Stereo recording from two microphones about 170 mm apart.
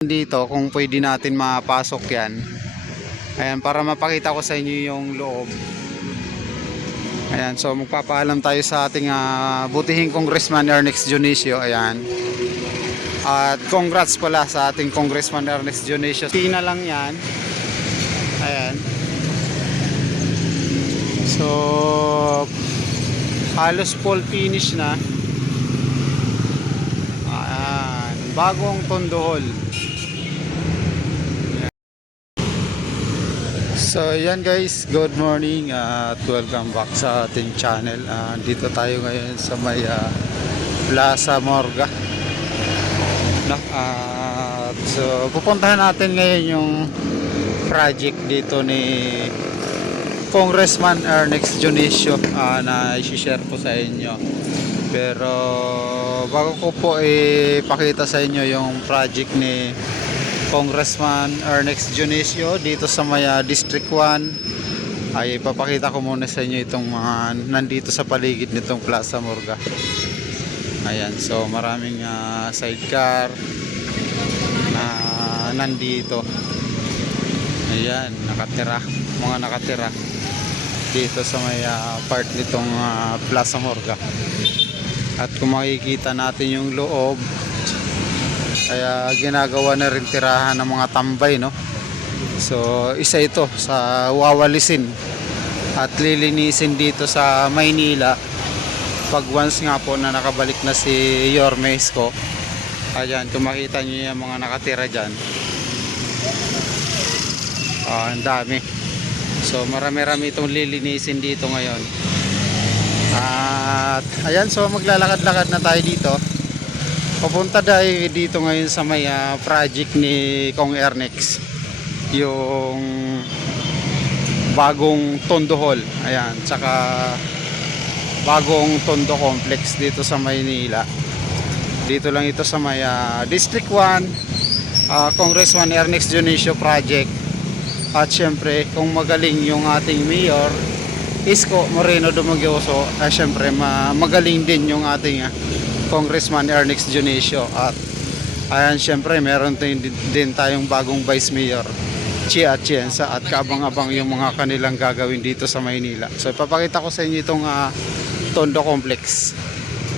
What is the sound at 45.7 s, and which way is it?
Speech, 20° left (ahead or behind).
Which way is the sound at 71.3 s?
20° left (ahead or behind).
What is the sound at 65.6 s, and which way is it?
Speech, 10° left (ahead or behind).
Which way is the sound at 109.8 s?
5° left (ahead or behind).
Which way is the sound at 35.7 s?
20° left (ahead or behind).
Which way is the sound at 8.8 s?
5° right (ahead or behind).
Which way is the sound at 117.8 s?
Centre (ahead or behind).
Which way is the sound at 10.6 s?
30° left (ahead or behind).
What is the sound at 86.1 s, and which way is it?
Speech, 20° left (ahead or behind).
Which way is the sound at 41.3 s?
35° left (ahead or behind).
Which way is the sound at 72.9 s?
25° left (ahead or behind).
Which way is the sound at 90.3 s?
30° left (ahead or behind).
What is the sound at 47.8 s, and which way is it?
Speech, 20° left (ahead or behind).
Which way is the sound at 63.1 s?
15° left (ahead or behind).